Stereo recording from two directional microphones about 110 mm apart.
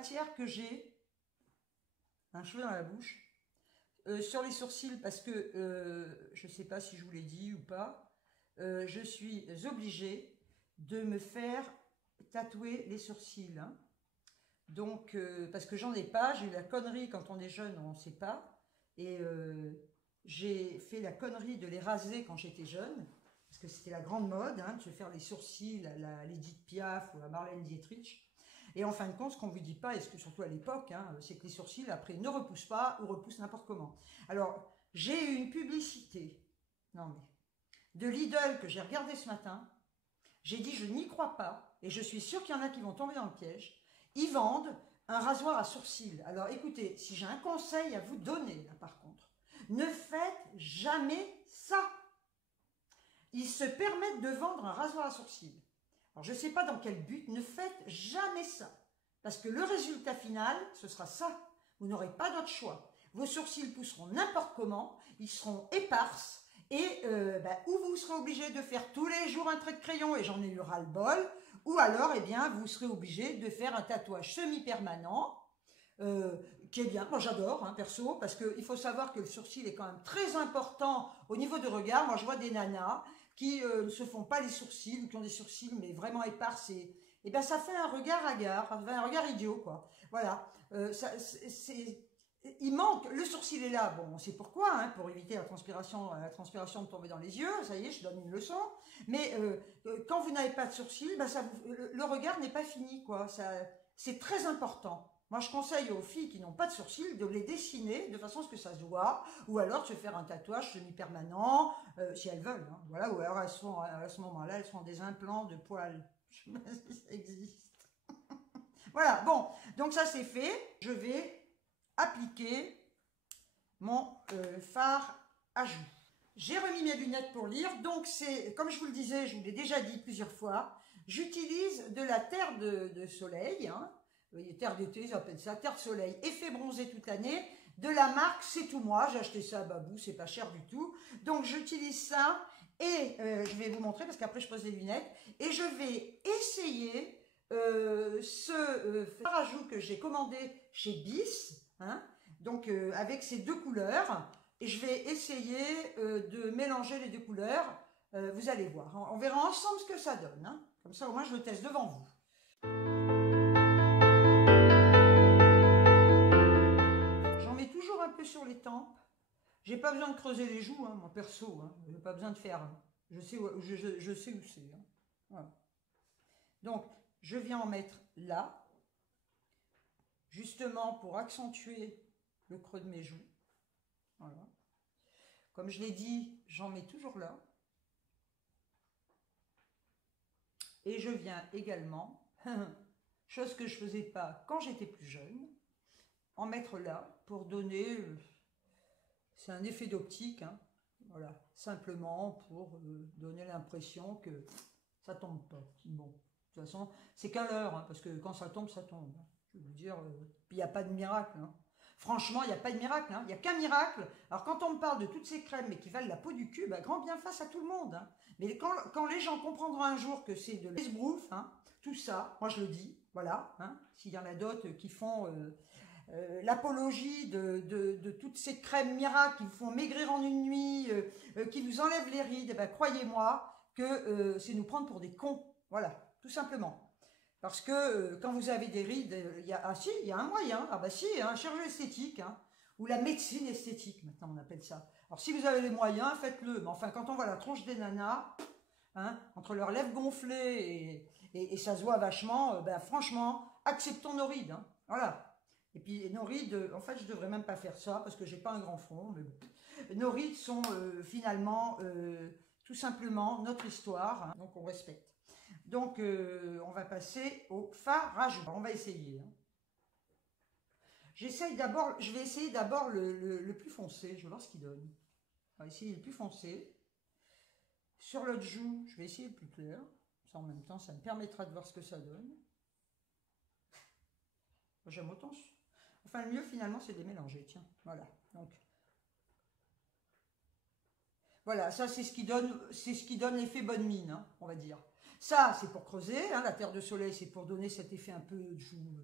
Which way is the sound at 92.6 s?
20° right (ahead or behind).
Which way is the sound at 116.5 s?
20° right (ahead or behind).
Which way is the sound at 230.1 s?
15° right (ahead or behind).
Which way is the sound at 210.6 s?
20° right (ahead or behind).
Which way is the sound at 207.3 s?
10° right (ahead or behind).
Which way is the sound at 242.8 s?
5° right (ahead or behind).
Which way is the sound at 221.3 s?
20° right (ahead or behind).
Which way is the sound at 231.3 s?
15° right (ahead or behind).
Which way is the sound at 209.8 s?
15° right (ahead or behind).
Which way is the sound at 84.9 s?
20° right (ahead or behind).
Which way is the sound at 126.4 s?
20° right (ahead or behind).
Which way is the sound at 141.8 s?
40° right (ahead or behind).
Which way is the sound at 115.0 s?
20° right (ahead or behind).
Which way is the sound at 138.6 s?
20° right (ahead or behind).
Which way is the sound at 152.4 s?
15° right (ahead or behind).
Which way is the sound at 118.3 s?
15° right (ahead or behind).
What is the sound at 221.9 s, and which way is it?
Speech, 15° right (ahead or behind).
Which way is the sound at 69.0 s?
15° right (ahead or behind).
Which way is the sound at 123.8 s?
30° right (ahead or behind).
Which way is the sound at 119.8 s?
20° right (ahead or behind).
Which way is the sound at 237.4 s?
20° right (ahead or behind).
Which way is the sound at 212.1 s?
15° right (ahead or behind).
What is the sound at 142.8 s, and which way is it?
Speech, 20° right (ahead or behind).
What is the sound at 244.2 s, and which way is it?
Speech, 10° right (ahead or behind).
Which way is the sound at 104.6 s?
15° right (ahead or behind).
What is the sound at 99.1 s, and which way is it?
Speech, 20° right (ahead or behind).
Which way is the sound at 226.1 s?
25° right (ahead or behind).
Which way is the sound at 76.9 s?
20° right (ahead or behind).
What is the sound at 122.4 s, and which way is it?
Speech, 35° right (ahead or behind).